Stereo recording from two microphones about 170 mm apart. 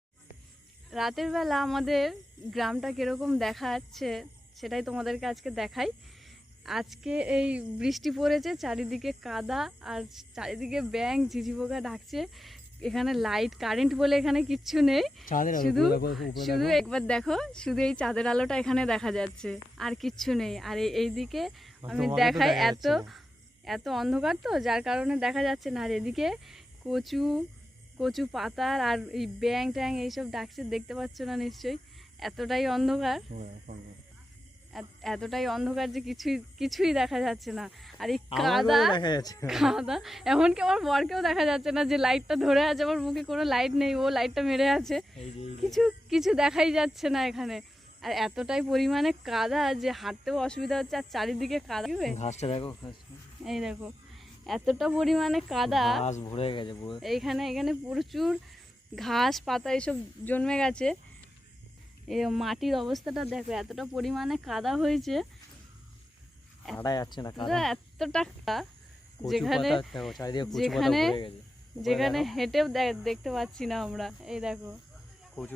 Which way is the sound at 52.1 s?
40° left (ahead or behind).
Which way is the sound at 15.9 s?
65° left (ahead or behind).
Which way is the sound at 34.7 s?
Centre (ahead or behind).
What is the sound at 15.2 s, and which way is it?
Speech, 55° left (ahead or behind).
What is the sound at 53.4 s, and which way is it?
A woman's voice, centre (ahead or behind).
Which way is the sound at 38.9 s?
25° left (ahead or behind).